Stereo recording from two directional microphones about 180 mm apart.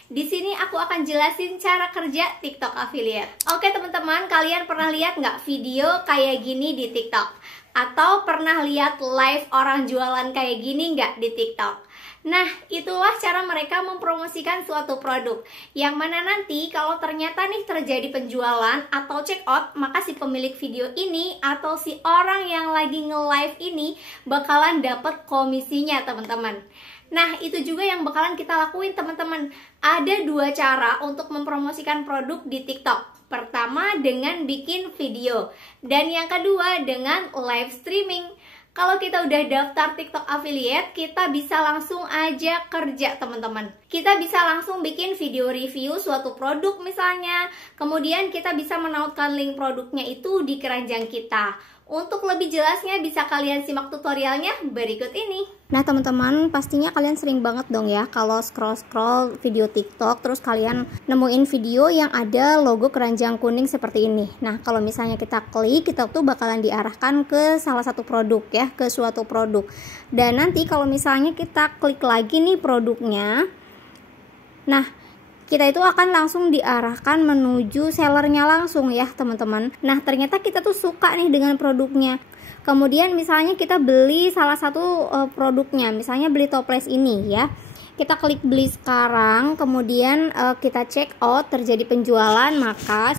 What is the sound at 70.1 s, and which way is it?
A woman's voice, 20° left (ahead or behind).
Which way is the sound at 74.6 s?
20° left (ahead or behind).